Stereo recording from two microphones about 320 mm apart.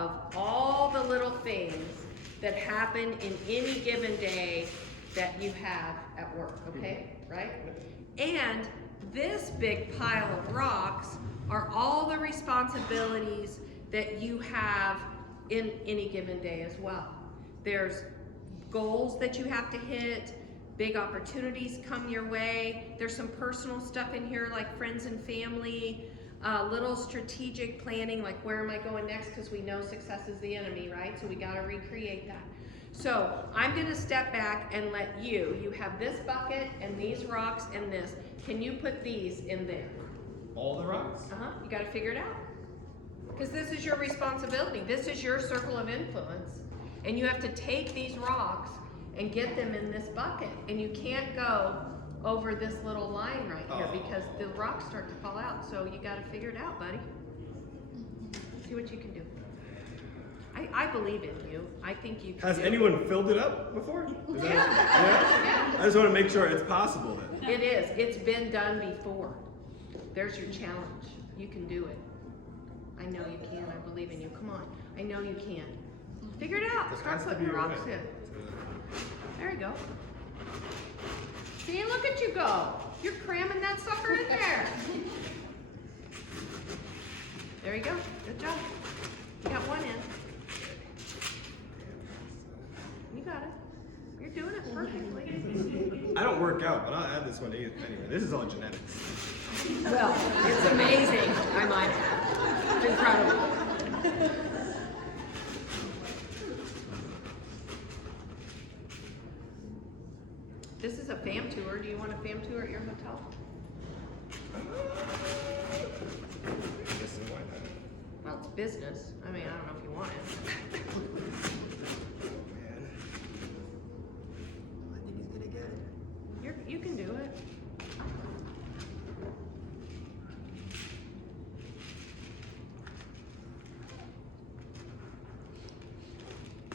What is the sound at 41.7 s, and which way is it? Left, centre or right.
A woman's voice, centre.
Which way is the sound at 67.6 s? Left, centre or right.
Centre.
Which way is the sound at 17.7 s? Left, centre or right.
Centre.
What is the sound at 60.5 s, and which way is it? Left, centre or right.
A woman's voice, centre.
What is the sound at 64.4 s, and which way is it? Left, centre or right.
Speech, right.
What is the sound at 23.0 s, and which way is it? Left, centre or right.
A woman's voice, centre.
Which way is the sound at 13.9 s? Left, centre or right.
Centre.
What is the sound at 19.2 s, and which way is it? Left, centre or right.
A woman's voice, centre.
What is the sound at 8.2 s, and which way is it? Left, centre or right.
A woman's voice, centre.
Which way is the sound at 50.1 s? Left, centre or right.
Centre.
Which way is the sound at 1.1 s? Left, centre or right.
Centre.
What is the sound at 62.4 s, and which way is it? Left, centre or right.
A woman's voice, centre.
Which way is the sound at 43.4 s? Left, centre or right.
Centre.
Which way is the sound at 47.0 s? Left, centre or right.
Centre.